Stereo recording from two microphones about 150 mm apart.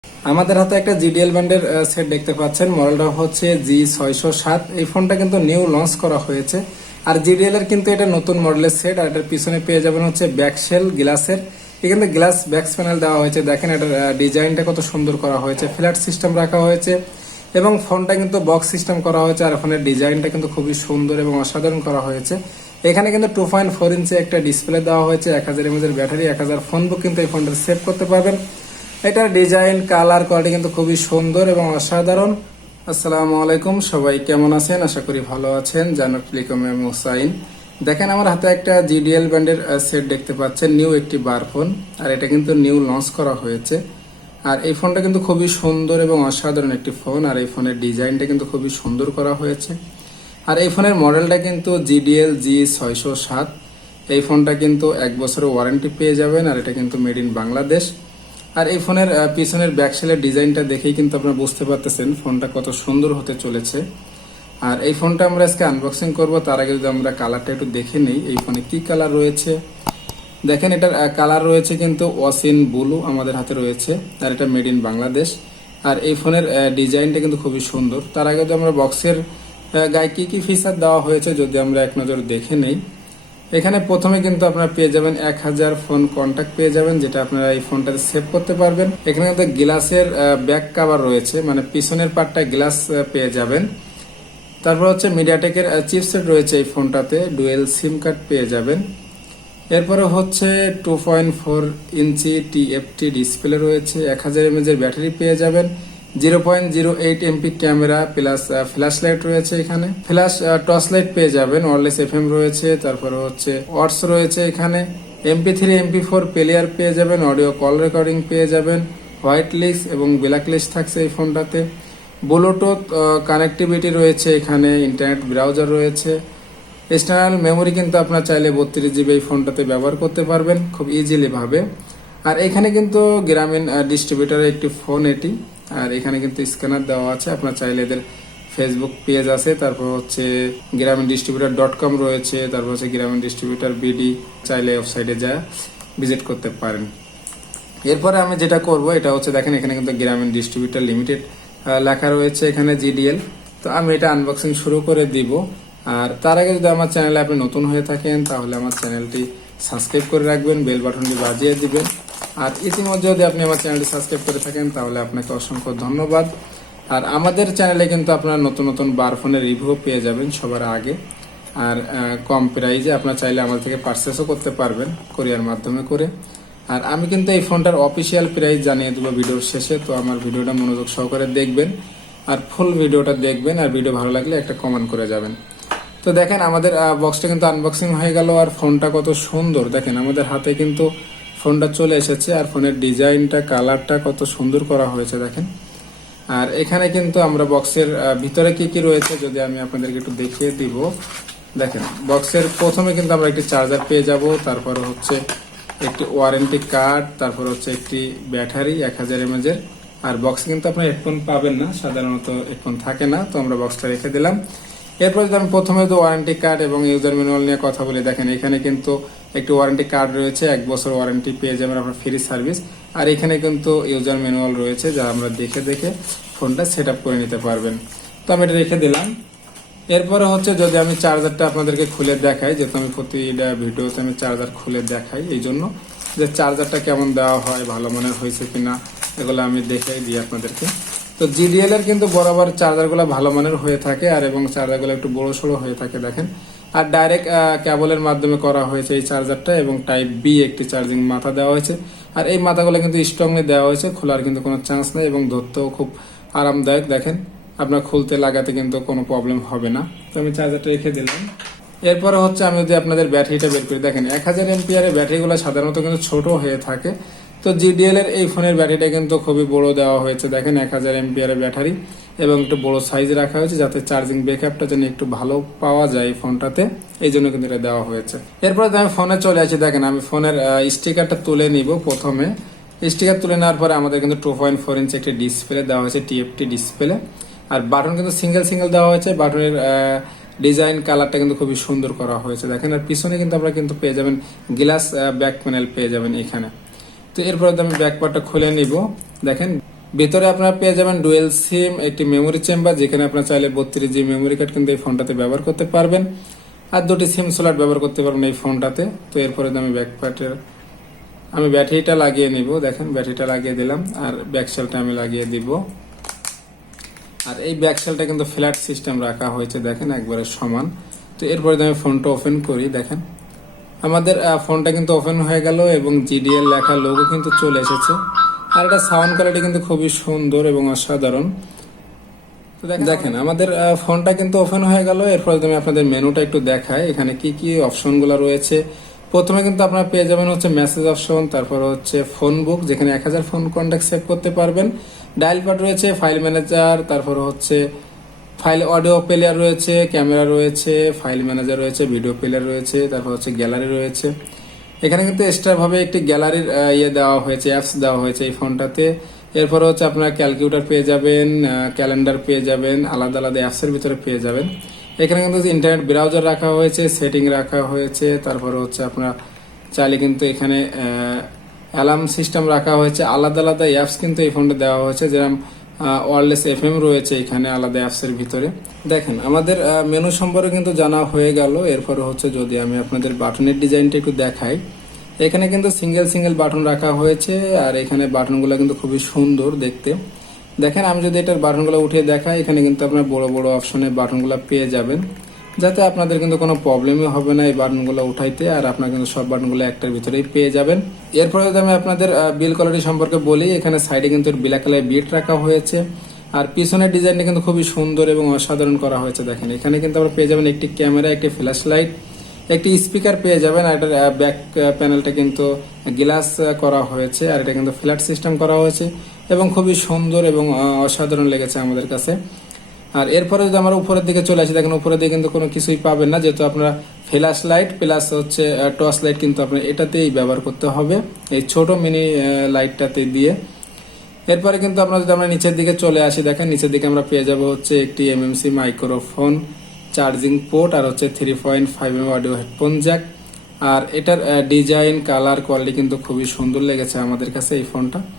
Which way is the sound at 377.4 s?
35° left (ahead or behind).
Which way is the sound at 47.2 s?
30° left (ahead or behind).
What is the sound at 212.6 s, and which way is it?
A man's voice, 30° left (ahead or behind).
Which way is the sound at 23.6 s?
25° left (ahead or behind).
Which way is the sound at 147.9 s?
30° left (ahead or behind).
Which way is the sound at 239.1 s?
30° left (ahead or behind).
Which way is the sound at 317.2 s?
35° left (ahead or behind).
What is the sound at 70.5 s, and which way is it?
Speech, 35° left (ahead or behind).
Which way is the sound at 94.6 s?
30° left (ahead or behind).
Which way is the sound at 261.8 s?
30° left (ahead or behind).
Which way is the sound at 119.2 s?
30° left (ahead or behind).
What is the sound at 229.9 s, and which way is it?
A man's voice, 35° left (ahead or behind).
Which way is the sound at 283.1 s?
35° left (ahead or behind).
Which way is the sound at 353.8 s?
35° left (ahead or behind).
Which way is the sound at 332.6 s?
35° left (ahead or behind).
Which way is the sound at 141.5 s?
30° left (ahead or behind).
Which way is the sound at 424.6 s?
35° left (ahead or behind).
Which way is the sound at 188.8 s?
40° left (ahead or behind).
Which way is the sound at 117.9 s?
30° left (ahead or behind).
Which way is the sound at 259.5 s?
35° left (ahead or behind).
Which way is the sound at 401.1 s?
35° left (ahead or behind).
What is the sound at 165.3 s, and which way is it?
A man's voice, 25° left (ahead or behind).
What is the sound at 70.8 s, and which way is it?
A man's voice, 35° left (ahead or behind).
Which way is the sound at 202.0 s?
30° left (ahead or behind).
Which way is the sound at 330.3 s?
40° left (ahead or behind).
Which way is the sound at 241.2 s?
30° left (ahead or behind).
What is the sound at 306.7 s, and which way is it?
A man's voice, 35° left (ahead or behind).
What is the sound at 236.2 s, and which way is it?
A man's voice, 35° left (ahead or behind).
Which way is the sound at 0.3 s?
25° left (ahead or behind).